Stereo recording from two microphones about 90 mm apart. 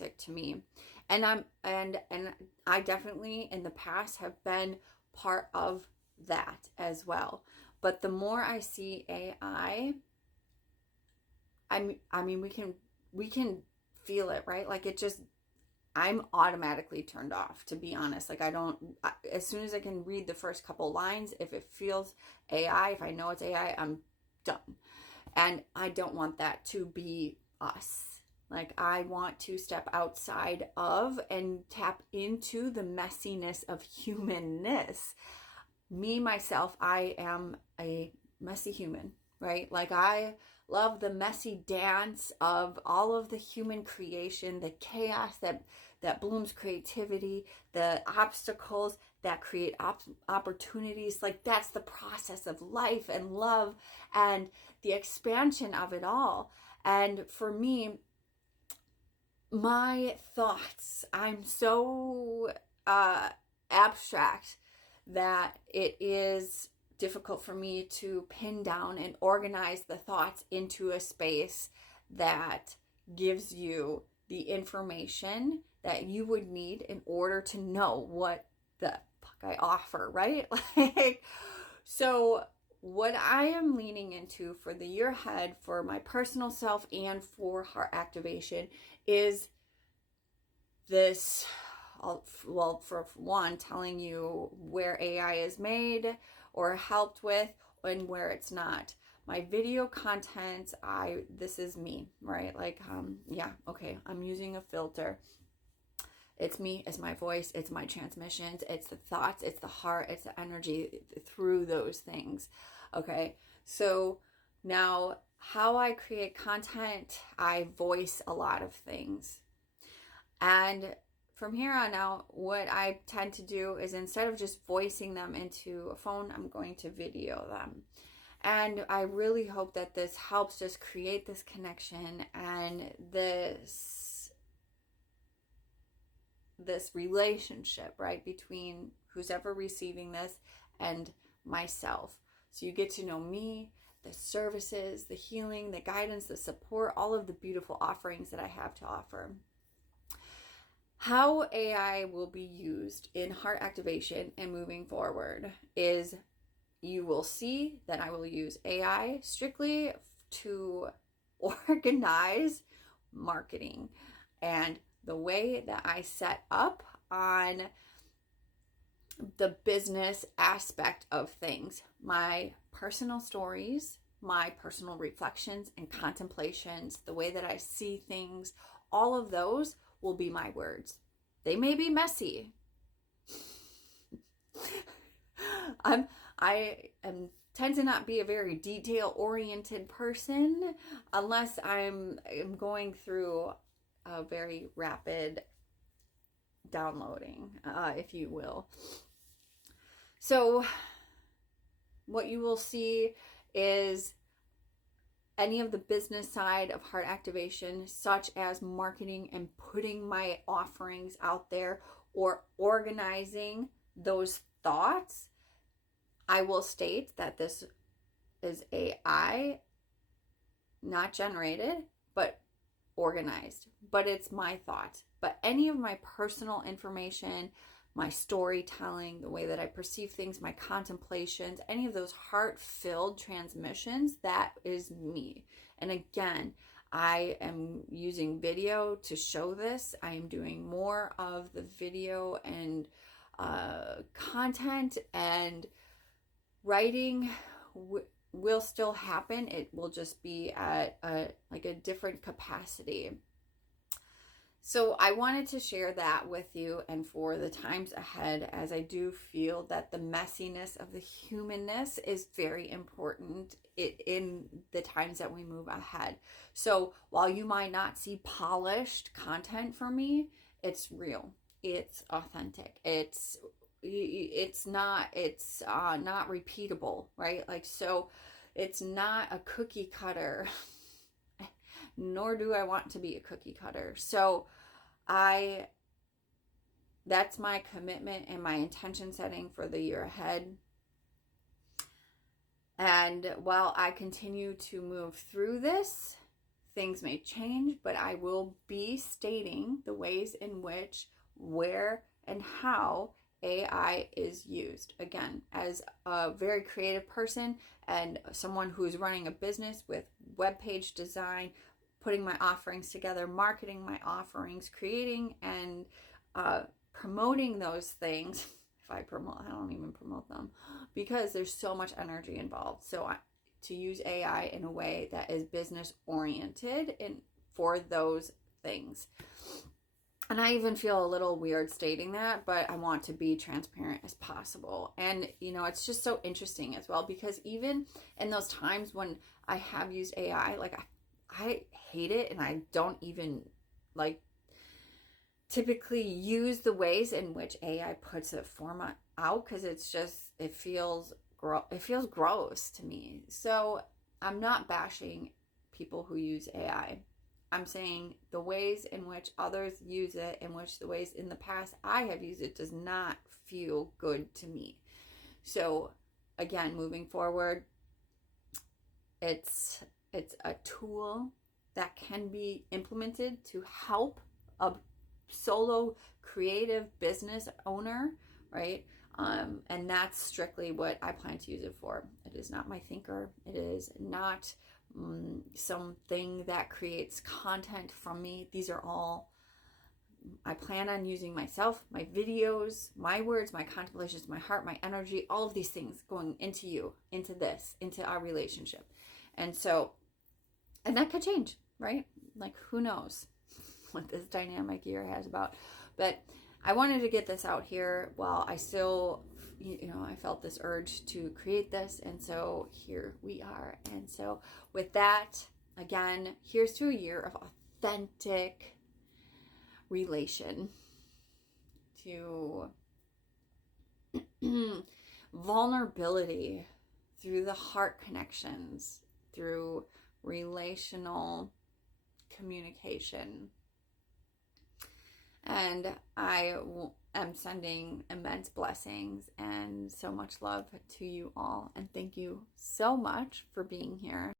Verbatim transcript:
toxic to me. And I'm and and I definitely in the past have been part of that as well. But the more I see A I, I mean, I mean we can we can feel it, right? Like it just, I'm automatically turned off, to be honest. Like I don't, I, as soon as I can read the first couple lines, if it feels A I, if I know it's A I, I'm done. And I don't want that to be us. Like I want to step outside of and tap into the messiness of humanness. Me, myself, I am a messy human, right? Like I love the messy dance of all of the human creation, the chaos that, that blooms creativity, the obstacles that create op- opportunities. Like that's the process of life and love and the expansion of it all. And for me, my thoughts, I'm so uh, abstract that it is difficult for me to pin down and organize the thoughts into a space that gives you the information that you would need in order to know what the fuck I offer, right? Like, so what I am leaning into for the year ahead for my personal self and for heart activation is this, well, for one, telling you where A I is made or helped with and where it's not. My video content, I, this is me, right? Like, um, yeah, okay, I'm using a filter. It's me, it's my voice, it's my transmissions, it's the thoughts, it's the heart, it's the energy through those things. Okay, so now how I create content, I voice a lot of things. And from here on out, what I tend to do is instead of just voicing them into a phone, I'm going to video them. And I really hope that this helps just create this connection and this, this relationship, right, between who's ever receiving this and myself. So you get to know me, the services, the healing, the guidance, the support, all of the beautiful offerings that I have to offer. How A I will be used in heart activation and moving forward is you will see that I will use A I strictly to organize marketing. And the way that I set up on the business aspect of things, my personal stories, my personal reflections and contemplations, the way that I see things, all of those will be my words. They may be messy. I'm, I am tend to not be a very detail-oriented person unless I'm, I'm going through a very rapid downloading, uh, if you will. So what you will see is any of the business side of heart activation, such as marketing and putting my offerings out there or organizing those thoughts. I will state that this is A I, not generated, but organized, but it's my thought. But any of my personal information, my storytelling, the way that I perceive things, my contemplations, any of those heart-filled transmissions, that is me. And again, I am using video to show this. I am doing more of the video and uh, content, and writing w- will still happen. It will just be at a, like a different capacity. So I wanted to share that with you, and for the times ahead, as I do feel that the messiness of the humanness is very important in the times that we move ahead. So while you might not see polished content from me, it's real, it's authentic, it's it's not it's uh, not repeatable, right? Like, so it's not a cookie cutter. Nor do I want to be a cookie cutter. So I, that's my commitment and my intention setting for the year ahead. And while I continue to move through this, things may change, but I will be stating the ways in which, where, and how A I is used. Again, as a very creative person and someone who's running a business with web page design, putting my offerings together, marketing my offerings, creating and uh, promoting those things. If I promote, I don't even promote them because there's so much energy involved. So I, to use A I in a way that is business oriented and for those things. And I even feel a little weird stating that, but I want to be transparent as possible. And, you know, it's just so interesting as well, because even in those times when I have used A I, like I I hate it, and I don't even like typically use the ways in which A I puts a format out, because it's just, it feels gro- it feels gross to me. So I'm not bashing people who use A I. I'm saying the ways in which others use it, in which the ways in the past I have used it, does not feel good to me. So again, moving forward, it's It's a tool that can be implemented to help a solo creative business owner, right? Um, and that's strictly what I plan to use it for. It is not my thinker. It is not um, something that creates content from me. These are all, I plan on using myself, my videos, my words, my contemplations, my heart, my energy, all of these things going into you, into this, into our relationship. And so, and that could change, right? Like, who knows what this dynamic year has about. But I wanted to get this out here while I still, you know, I felt this urge to create this. And so here we are. And so with that, again, here's to a year of authentic relation, to vulnerability through the heart connections, through relational communication. And I w- am sending immense blessings and so much love to you all. And thank you so much for being here.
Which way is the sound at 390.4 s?
35° left (ahead or behind).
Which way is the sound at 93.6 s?
40° left (ahead or behind).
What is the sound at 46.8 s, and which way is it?
Speech, 40° left (ahead or behind).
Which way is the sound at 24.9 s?
45° left (ahead or behind).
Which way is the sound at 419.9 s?
40° left (ahead or behind).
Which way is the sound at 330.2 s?
30° left (ahead or behind).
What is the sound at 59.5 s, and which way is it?
A woman's voice, 45° left (ahead or behind).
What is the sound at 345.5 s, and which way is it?
A woman's voice, 35° left (ahead or behind).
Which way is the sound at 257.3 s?
35° left (ahead or behind).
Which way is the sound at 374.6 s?
35° left (ahead or behind).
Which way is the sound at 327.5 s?
40° left (ahead or behind).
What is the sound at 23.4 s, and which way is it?
A woman's voice, 35° left (ahead or behind).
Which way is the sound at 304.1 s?
40° left (ahead or behind).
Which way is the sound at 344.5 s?
35° left (ahead or behind).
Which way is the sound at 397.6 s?
45° left (ahead or behind).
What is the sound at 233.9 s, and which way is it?
A woman's voice, 40° left (ahead or behind).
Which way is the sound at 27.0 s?
30° left (ahead or behind).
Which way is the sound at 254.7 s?
40° left (ahead or behind).